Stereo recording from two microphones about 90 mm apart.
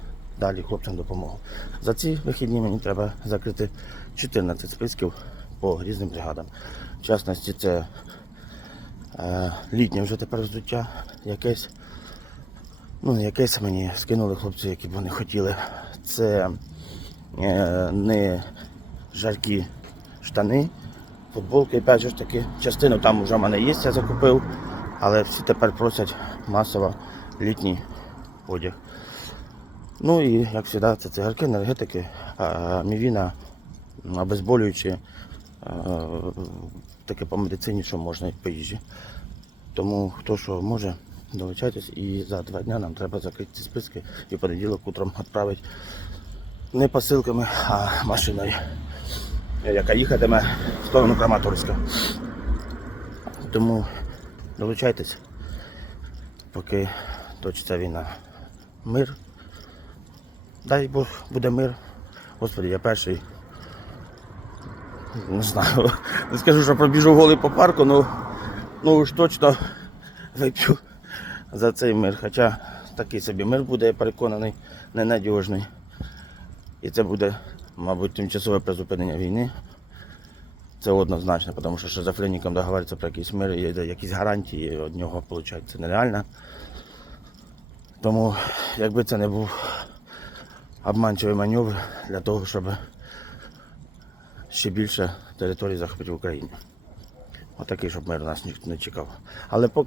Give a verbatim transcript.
далі хлопцям допомогу. За ці вихідні мені треба закрити чотирнадцять списків по різним бригадам. В частності це е, літнє вже тепер взуття якесь. Ну, якесь мені скинули хлопці, які б вони хотіли. Це е, не жаркі штани, футболки, опять же таки, частину там вже в мене є, я закупив, але всі тепер просять масово літній одяг. Ну і, як завжди, це цигарки, енергетики, мівіна, обезболюючі, таке по медицині, що можна і по їжі. Тому хто що може, долучайтесь, і за два дні нам треба закрити ці списки і в понеділок утром відправити не посилками, а машиною, яка їхатиме в сторону Краматорська. Тому долучайтесь, поки точиться війна. Мир. Дай Бог буде мир. Господи, я перший, не знаю, не скажу, що пробіжу голий по парку, ну, ну ж точно вип'ю за цей мир. Хоча такий собі мир буде, я переконаний, ненадіжний. І це буде, мабуть, тимчасове призупинення війни. Це однозначно, тому що шизофренікам договоритися про якийсь мир, є якісь гарантії, від нього, виходить, це нереально. Тому, якби це не був обманчивий маневр для того, щоб ще більше територій захопити в Україні. Отакий, щоб мир нас ніхто не чекав. Але поки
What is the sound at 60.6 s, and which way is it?
Speech, 40° left (ahead or behind).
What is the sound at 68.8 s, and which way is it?
Speech, 50° left (ahead or behind).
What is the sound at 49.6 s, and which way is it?
Speech, 40° left (ahead or behind).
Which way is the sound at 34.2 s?
45° left (ahead or behind).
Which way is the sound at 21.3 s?
55° left (ahead or behind).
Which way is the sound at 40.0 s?
45° left (ahead or behind).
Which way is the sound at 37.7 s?
70° left (ahead or behind).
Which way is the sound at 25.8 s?
55° left (ahead or behind).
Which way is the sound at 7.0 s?
50° left (ahead or behind).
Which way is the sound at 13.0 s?
60° left (ahead or behind).